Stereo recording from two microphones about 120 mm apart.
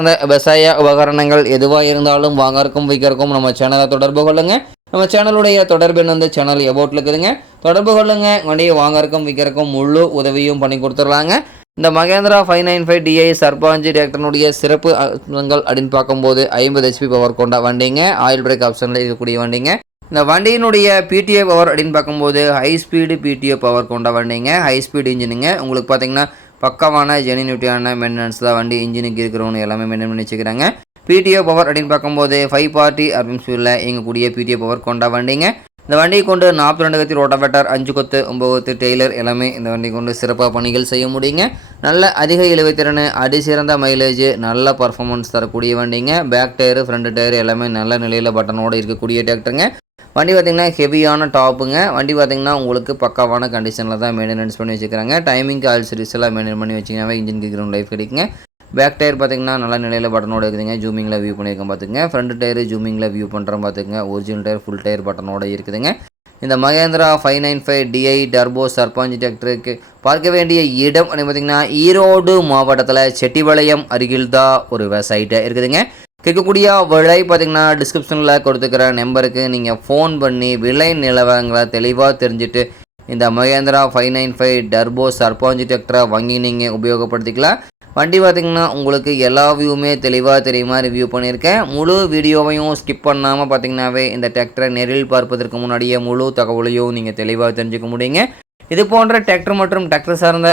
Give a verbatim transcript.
அந்த விவசாய உபகரணங்கள் எதுவாக இருந்தாலும் வாங்கறக்கும் விற்கிறக்கும் நம்ம சேனலை தொடர்பு கொள்ளுங்க. நம்ம சேனலுடைய தொடர்பு வந்து சேனல் எபோட்டில் இருக்குதுங்க. தொடர்பு கொள்ளுங்க. வண்டியை வாங்கறக்கும் விற்கிறக்கும் முழு உதவியும் பண்ணி கொடுத்துடலாங்க. இந்த Mahindra five nine five DI Sarpanch டிராக்டர்னுடைய சிறப்பு அம்சங்கள் அப்படின்னு பார்க்கும்போது ஐம்பது ஹெச்பி பவர் கொண்ட வண்டிங்க. ஆயில் பிரேக் ஆப்ஷனில் இருக்கக்கூடிய வண்டிங்க. இந்த வண்டியினுடைய பிடிஏ பவர் அப்படின்னு பார்க்கும்போது ஹை ஸ்பீடு பிடிஏ பவர் கொண்ட வண்டிங்க. High speed இன்ஜினுங்க. உங்களுக்கு பார்த்தீங்கன்னா பக்கமான ஜெனினியூட்டியான மெயின்டெனன்ஸ் தான் வண்டி இன்ஜினுக்கு இருக்கிறவங்க எல்லாமே மெயின்டைன் பண்ணி வச்சுக்கிறாங்க. பிடிஏ பவர் அப்படின்னு பார்க்கும்போது ஃபைவ் பார்ட்டி அப்படின்னு ஸ்பீடில் இயங்கக்கூடிய பிடிஏ பவர் கொண்ட வண்டிங்க. இந்த வண்டியை கொண்டு நாற்பத்தி ரெண்டு கத்தி ரோட்டாவேட்டர், அஞ்சு கொத்து, ஒம்பது டெய்லர் எல்லாமே இந்த வண்டியை கொண்டு சிறப்பாக பணிகள் செய்ய முடியுங்க. நல்ல அதிக இழுவைத்திறன், அடிசிறந்த மைலேஜ், நல்ல பர்ஃபார்மன்ஸ் தரக்கூடிய வண்டிங்க. பேக் டயரு, ஃப்ரண்ட் டயரு எல்லாமே நல்ல நிலையில் பட்டனோடு இருக்கக்கூடிய டிராக்டருங்க. வண்டி பார்த்திங்கன்னா ஹெவியான டாப்புங்க. வண்டி பார்த்திங்கன்னா உங்களுக்கு பக்காவான கண்டிஷனில் தான் மெயின்டெனன்ஸ் பண்ணி வச்சுக்கிறாங்க. டைமிங் ஆயில் சர்வீஸ் எல்லாம் மெயின்டைன் பண்ணி வச்சிங்கன்னாவே இன்ஜினுக்கு கிரவுண்ட் லைஃப் கிடைக்குங்க. பேக் டயர் பார்த்திங்கன்னா நல்ல நிலையில் பட்டனோடு இருக்குதுங்க. ஜூமிங்கில் வியூ பண்ணியிருக்கேன் பார்த்துங்க. ஃப்ரண்ட் டயரு ஜூமிங்கில் வியூ பண்ணுறேன் பார்த்துங்க. ஒரிஜினல் டயர் ஃபுல் டயர் பட்டனோடு இருக்குதுங்க. இந்த Mahindra five nine five DI turbo Sarpanch டிராக்டருக்கு பார்க்க வேண்டிய இடம் அப்படின்னு பார்த்திங்கன்னா ஈரோடு மாவட்டத்தில் செட்டிபாளையம் அருகில் தான் ஒரு விவசாயிட்ட இருக்குதுங்க. கேட்கக்கூடிய விலை பார்த்திங்கன்னா டிஸ்கிரிப்ஷனில் கொடுத்துக்கிற நம்பருக்கு நீங்கள் ஃபோன் பண்ணி விலை நிலவரங்களை தெளிவாக தெரிஞ்சுட்டு இந்த Mahindra five nine five turbo Sarpanch டிராக்டரை வாங்கி நீங்கள் உபயோகப்படுத்திக்கலாம். வண்டி பார்த்திங்கன்னா உங்களுக்கு எல்லா வியூவுமே தெளிவாக தெரியுமா ரிவ்யூ பண்ணியிருக்கேன். முழு வீடியோவையும் ஸ்கிப் பண்ணாமல் பார்த்திங்கனாவே இந்த டிராக்டரை நேரில் பார்ப்பதற்கு முன்னாடியே முழு தகவலையும் நீங்கள் தெளிவாக தெரிஞ்சுக்க முடியுங்க. இது போன்ற டிராக்டர் மற்றும் டிராக்டர் சார்ந்த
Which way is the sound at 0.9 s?
5° right (ahead or behind).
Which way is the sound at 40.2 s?
35° right (ahead or behind).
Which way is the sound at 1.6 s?
50° right (ahead or behind).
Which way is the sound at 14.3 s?
45° right (ahead or behind).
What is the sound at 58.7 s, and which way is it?
Speech, 30° right (ahead or behind).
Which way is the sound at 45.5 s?
30° right (ahead or behind).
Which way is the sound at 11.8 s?
15° right (ahead or behind).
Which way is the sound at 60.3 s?
30° right (ahead or behind).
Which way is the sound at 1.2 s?
20° right (ahead or behind).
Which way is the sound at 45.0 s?
20° right (ahead or behind).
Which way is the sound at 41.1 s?
35° right (ahead or behind).